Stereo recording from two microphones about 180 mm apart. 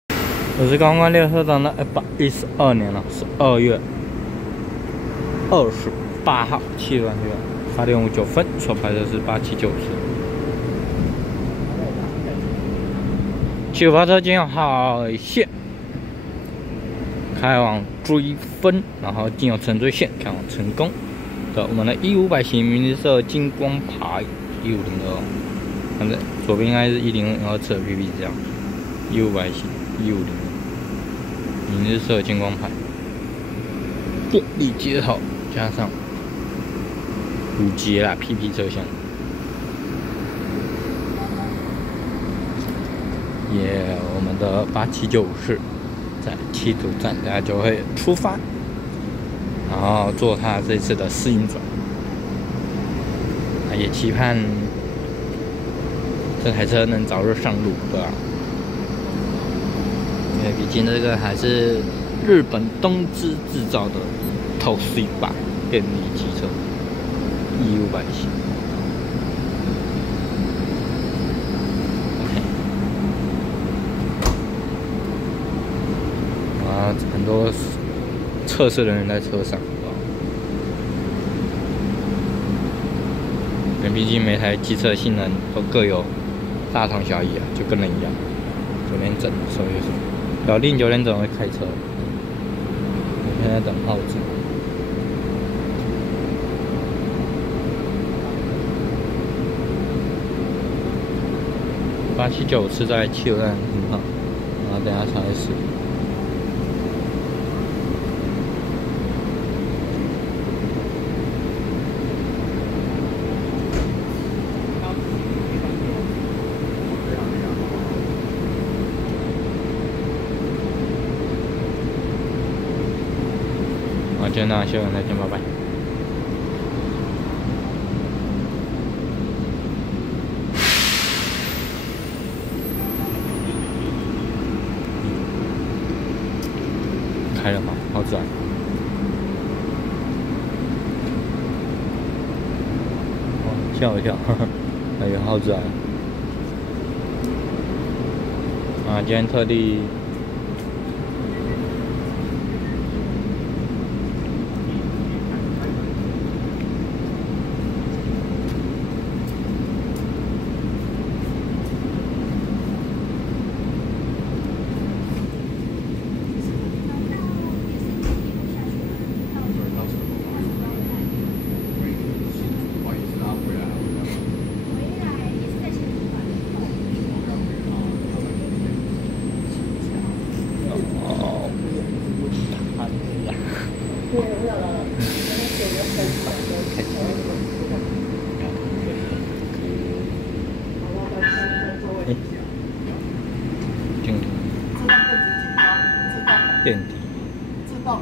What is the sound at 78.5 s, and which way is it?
Speech, centre (ahead or behind).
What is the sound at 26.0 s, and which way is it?
Speech, centre (ahead or behind).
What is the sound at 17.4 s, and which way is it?
Speech, 10° right (ahead or behind).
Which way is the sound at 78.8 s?
15° right (ahead or behind).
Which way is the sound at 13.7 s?
10° right (ahead or behind).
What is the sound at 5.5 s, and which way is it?
Speech, 15° left (ahead or behind).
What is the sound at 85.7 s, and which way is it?
Speech, 10° left (ahead or behind).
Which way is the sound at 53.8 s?
Centre (ahead or behind).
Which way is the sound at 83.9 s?
Centre (ahead or behind).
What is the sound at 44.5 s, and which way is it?
Speech, 5° left (ahead or behind).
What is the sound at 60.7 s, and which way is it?
Speech, 5° right (ahead or behind).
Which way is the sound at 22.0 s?
5° left (ahead or behind).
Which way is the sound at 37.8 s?
10° left (ahead or behind).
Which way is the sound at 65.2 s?
5° right (ahead or behind).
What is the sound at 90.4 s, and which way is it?
A man's voice, 5° left (ahead or behind).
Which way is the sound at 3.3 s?
5° left (ahead or behind).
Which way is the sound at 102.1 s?
5° right (ahead or behind).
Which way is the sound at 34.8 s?
5° left (ahead or behind).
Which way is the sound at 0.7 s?
10° right (ahead or behind).